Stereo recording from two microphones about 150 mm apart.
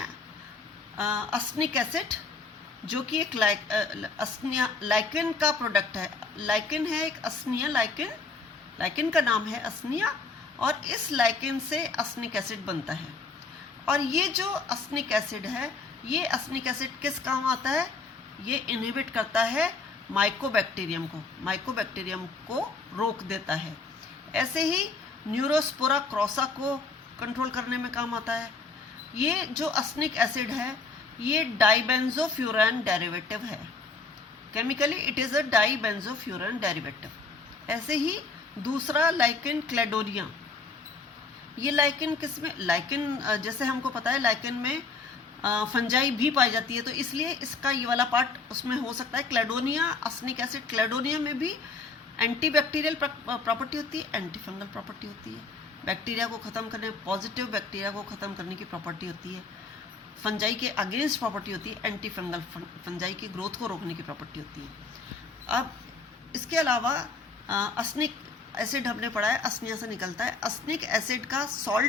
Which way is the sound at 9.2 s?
Centre (ahead or behind).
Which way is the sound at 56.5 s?
15° right (ahead or behind).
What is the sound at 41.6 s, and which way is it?
Speech, 20° right (ahead or behind).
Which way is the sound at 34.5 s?
15° right (ahead or behind).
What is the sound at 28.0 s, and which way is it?
A woman's voice, 5° right (ahead or behind).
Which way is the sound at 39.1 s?
10° right (ahead or behind).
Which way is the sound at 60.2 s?
10° right (ahead or behind).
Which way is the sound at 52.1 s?
15° right (ahead or behind).